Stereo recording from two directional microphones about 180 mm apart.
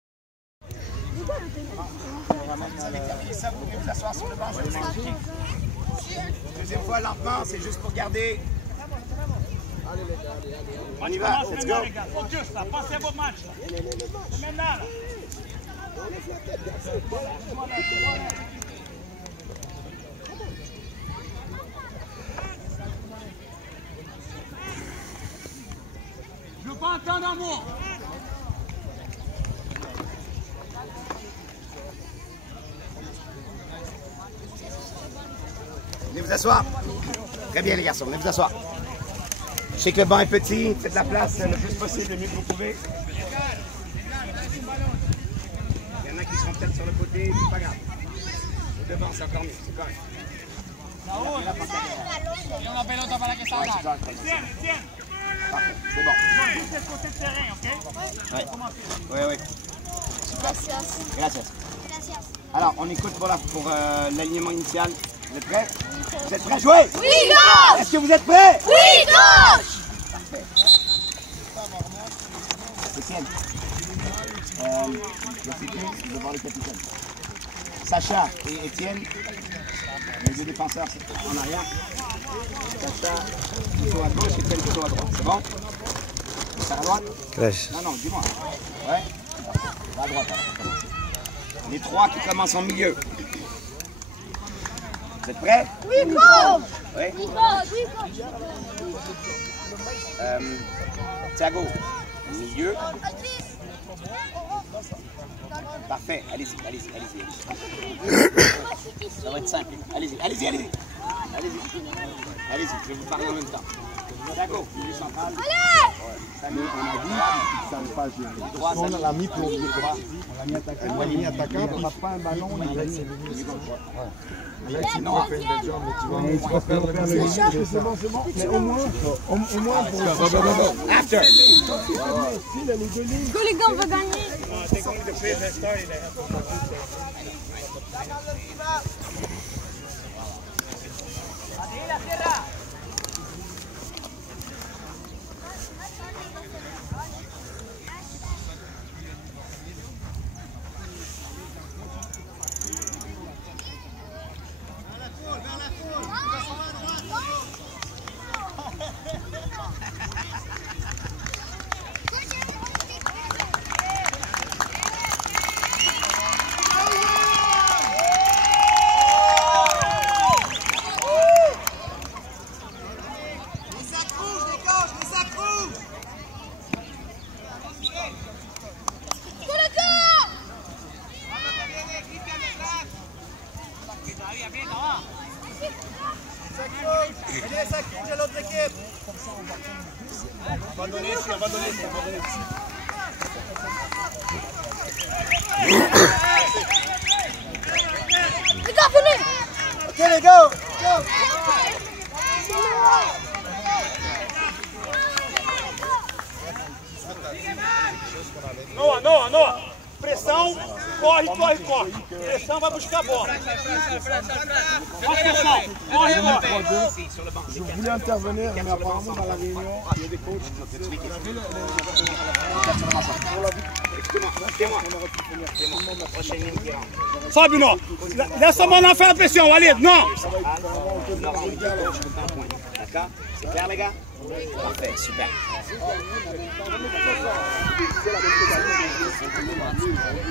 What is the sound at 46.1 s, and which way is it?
Vehicle, 55° right (ahead or behind).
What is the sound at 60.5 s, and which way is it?
Speech, 10° right (ahead or behind).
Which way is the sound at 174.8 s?
20° right (ahead or behind).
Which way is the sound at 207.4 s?
70° right (ahead or behind).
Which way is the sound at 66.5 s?
25° right (ahead or behind).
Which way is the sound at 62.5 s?
30° right (ahead or behind).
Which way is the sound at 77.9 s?
25° right (ahead or behind).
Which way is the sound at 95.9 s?
20° left (ahead or behind).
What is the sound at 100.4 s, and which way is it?
Speech, 50° left (ahead or behind).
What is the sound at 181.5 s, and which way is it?
Vehicle, 70° right (ahead or behind).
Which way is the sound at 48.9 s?
60° right (ahead or behind).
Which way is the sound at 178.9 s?
25° right (ahead or behind).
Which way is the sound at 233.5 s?
55° right (ahead or behind).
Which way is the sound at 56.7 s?
30° right (ahead or behind).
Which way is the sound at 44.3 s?
60° right (ahead or behind).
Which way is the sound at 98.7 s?
55° left (ahead or behind).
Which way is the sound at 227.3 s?
65° right (ahead or behind).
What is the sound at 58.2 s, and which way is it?
Speech, 45° right (ahead or behind).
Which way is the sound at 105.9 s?
15° right (ahead or behind).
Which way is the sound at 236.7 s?
40° left (ahead or behind).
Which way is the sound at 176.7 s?
65° right (ahead or behind).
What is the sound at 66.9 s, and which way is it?
Speech, 10° right (ahead or behind).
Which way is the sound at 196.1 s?
65° right (ahead or behind).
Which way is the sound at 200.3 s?
5° left (ahead or behind).